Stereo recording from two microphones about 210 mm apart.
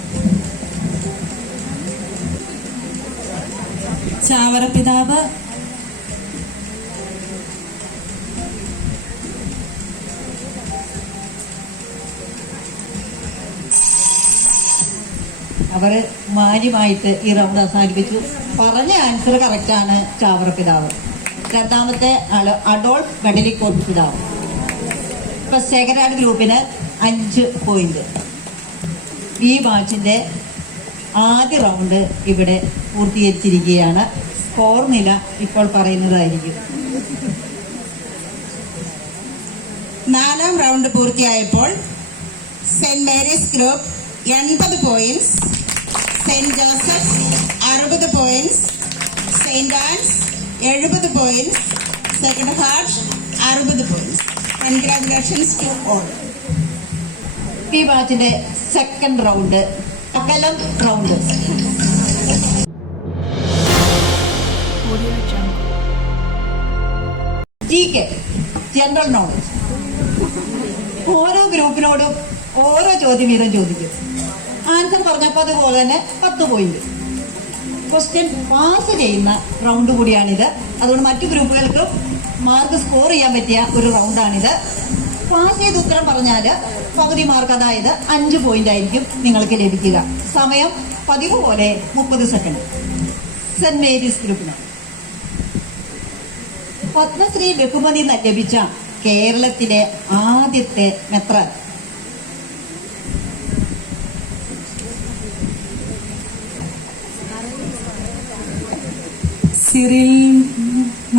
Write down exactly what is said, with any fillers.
ചാവറ പിതാവ് അവർ മാന്യമായിട്ട് ഈ റൗണ്ട് അവസാനിപ്പിച്ചു. പറഞ്ഞ ആൻസർ കറക്റ്റാണ്. ചാവറ പിതാവ്. രണ്ടാമത്തെ ആള് അഡോൾഫ് മെഡലിക്കോത്ത് പിതാവ്. ഇപ്പൊ സെക്കൻഡ് ഗ്രൂപ്പിന് അഞ്ച് പോയിന്റ്. ഈ മാച്ചിന്റെ ആദ്യ റൗണ്ട് ഇവിടെ പൂർത്തീകരിച്ചിരിക്കുകയാണ്. സ്കോർ നില ഇപ്പോൾ പറയുന്നതായിരിക്കും. നാലാം റൗണ്ട് പൂർത്തിയായപ്പോൾ സെന്റ് മേരീസ് ഗ്രൂപ്പ് എൺപത് പോയിന്റ്സ്, സെന്റ് ജോസഫ് അറുപത് പോയിന്റ്സ്, സെന്റ് ആൻസ് എഴുപത് പോയിന്റ്സ്, സെക്കൻഡ് ഹാർട്ട് അറുപത് പോയിന്റ്സ്. Congratulations to all. ഈ മാച്ചിന്റെ സെക്കൻഡ് റൗണ്ട് അകലം റൗണ്ട്. General knowledge. ഓരോ ഗ്രൂപ്പിനോടും ഓരോ ചോദ്യം വീതം ചോദിക്കും. ആൻസർ പറഞ്ഞപ്പോൾ അതുപോലെ തന്നെ പത്ത് പോയിന്റ്. ക്വസ്റ്റ്യൻ പാസ് ചെയ്യുന്ന റൗണ്ട് കൂടിയാണിത്. അതുകൊണ്ട് മറ്റു ഗ്രൂപ്പുകൾക്കും മാർക്ക് സ്കോർ ചെയ്യാൻ പറ്റിയ ഒരു റൗണ്ടാണിത്. പാസ് ചെയ്ത് ഉത്തരം പറഞ്ഞാൽ പകുതി മാർക്ക്, അതായത് അഞ്ച് പോയിന്റ് ആയിരിക്കും നിങ്ങൾക്ക് ലഭിക്കുക. സമയം പതിവ് പോലെ മുപ്പത് സെക്കൻഡ്. Saint Mary's ഗ്രൂപ്പിനാണ്. പത്മശ്രീ ബഹുമതി ലഭിച്ച കേരളത്തിലെ ആദ്യത്തെ മെത്രാൻ. സിറിൽ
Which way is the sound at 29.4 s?
35° right (ahead or behind).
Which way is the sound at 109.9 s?
50° right (ahead or behind).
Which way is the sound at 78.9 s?
35° right (ahead or behind).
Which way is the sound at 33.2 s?
35° right (ahead or behind).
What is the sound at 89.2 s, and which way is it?
A woman's voice, 35° right (ahead or behind).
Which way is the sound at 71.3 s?
35° right (ahead or behind).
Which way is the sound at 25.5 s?
35° right (ahead or behind).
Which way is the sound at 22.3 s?
35° right (ahead or behind).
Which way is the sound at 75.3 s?
35° right (ahead or behind).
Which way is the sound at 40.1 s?
35° right (ahead or behind).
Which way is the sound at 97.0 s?
35° right (ahead or behind).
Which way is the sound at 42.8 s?
35° right (ahead or behind).